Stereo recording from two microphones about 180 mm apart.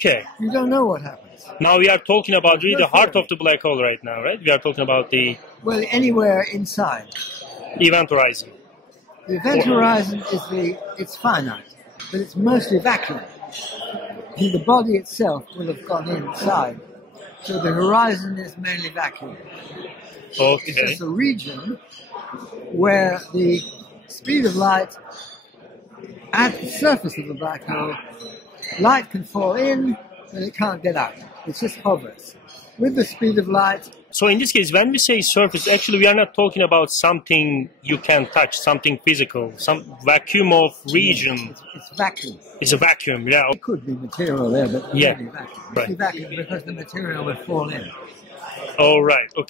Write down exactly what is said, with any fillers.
Okay. You don't know what happens. Now we are talking about really the heart of the black hole right now, right? We are talking about the... Well, anywhere inside. Event horizon. The event horizon is the... It's finite, but it's mostly vacuum. And the body itself will have gone inside. So the horizon is mainly vacuum. Okay. It's just a region where the speed of light at the surface of the black hole, light can fall in, but it can't get out. It just hovers with the speed of light. So in this case, when we say surface, actually we are not talking about something you can touch, something physical, some vacuum of region. It's, it's vacuum. It's a vacuum, yeah. It could be material there, but yeah, vacuum. It's right. vacuum because the material will fall in. Oh, right. Okay.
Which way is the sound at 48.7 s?
55° left (ahead or behind).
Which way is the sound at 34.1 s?
50° left (ahead or behind).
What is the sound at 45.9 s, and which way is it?
Speech, 10° left (ahead or behind).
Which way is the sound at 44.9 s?
50° left (ahead or behind).